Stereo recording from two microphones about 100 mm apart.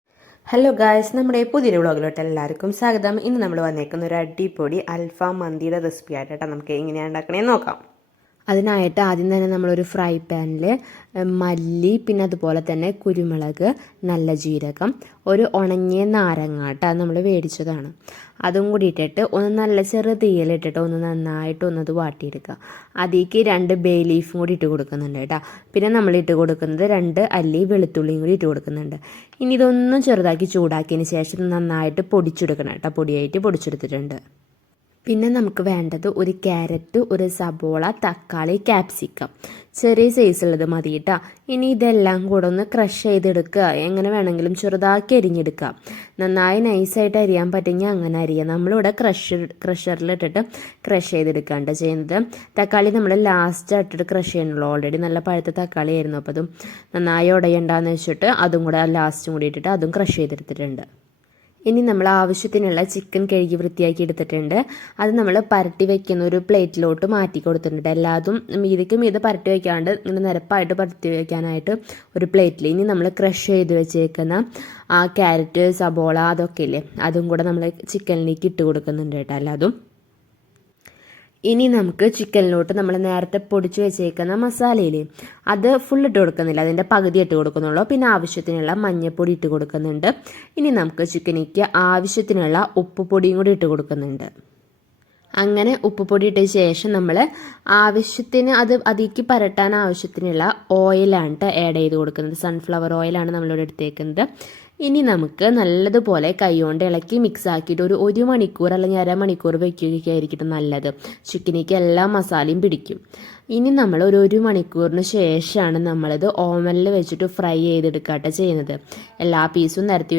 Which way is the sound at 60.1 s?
40° left (ahead or behind).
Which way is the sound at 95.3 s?
45° left (ahead or behind).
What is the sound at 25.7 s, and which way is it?
A woman's voice, 20° left (ahead or behind).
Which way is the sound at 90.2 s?
20° left (ahead or behind).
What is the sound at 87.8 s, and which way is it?
A woman's voice, 25° left (ahead or behind).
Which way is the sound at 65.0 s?
25° left (ahead or behind).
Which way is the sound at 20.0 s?
20° left (ahead or behind).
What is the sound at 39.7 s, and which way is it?
A woman's voice, 35° left (ahead or behind).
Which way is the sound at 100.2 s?
40° left (ahead or behind).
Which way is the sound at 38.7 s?
55° left (ahead or behind).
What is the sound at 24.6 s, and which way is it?
A woman's voice, 35° left (ahead or behind).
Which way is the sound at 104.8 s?
35° left (ahead or behind).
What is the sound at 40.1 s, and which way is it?
A woman's voice, 35° left (ahead or behind).